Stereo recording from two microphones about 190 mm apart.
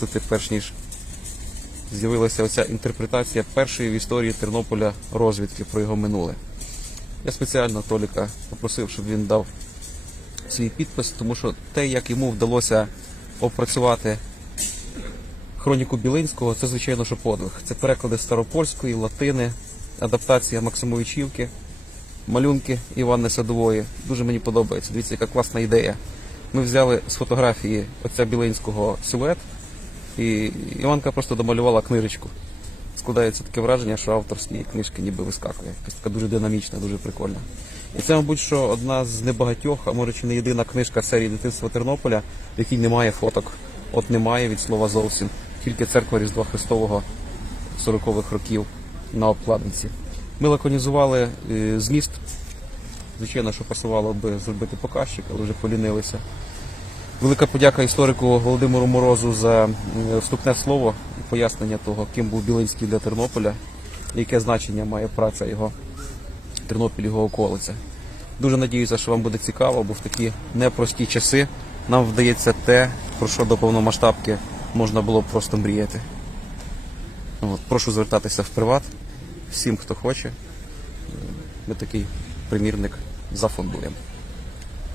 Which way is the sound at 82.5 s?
Centre (ahead or behind).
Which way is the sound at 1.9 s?
Centre (ahead or behind).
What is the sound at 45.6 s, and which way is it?
Speech, 10° left (ahead or behind).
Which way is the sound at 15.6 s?
5° left (ahead or behind).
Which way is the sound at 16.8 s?
5° left (ahead or behind).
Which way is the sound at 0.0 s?
Centre (ahead or behind).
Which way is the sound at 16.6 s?
25° left (ahead or behind).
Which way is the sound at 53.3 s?
10° left (ahead or behind).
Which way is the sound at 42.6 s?
15° left (ahead or behind).